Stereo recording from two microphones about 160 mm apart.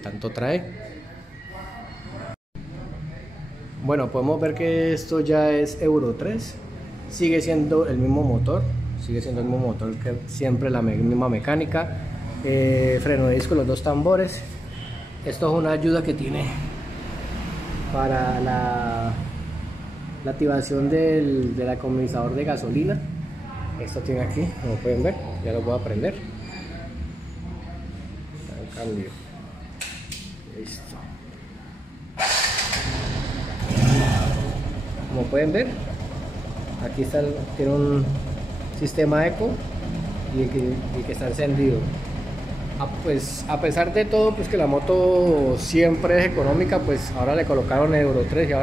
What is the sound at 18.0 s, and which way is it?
Speech, 10° right (ahead or behind).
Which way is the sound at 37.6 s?
5° left (ahead or behind).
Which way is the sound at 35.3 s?
5° left (ahead or behind).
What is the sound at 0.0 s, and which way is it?
Speech, centre (ahead or behind).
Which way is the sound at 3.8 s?
Centre (ahead or behind).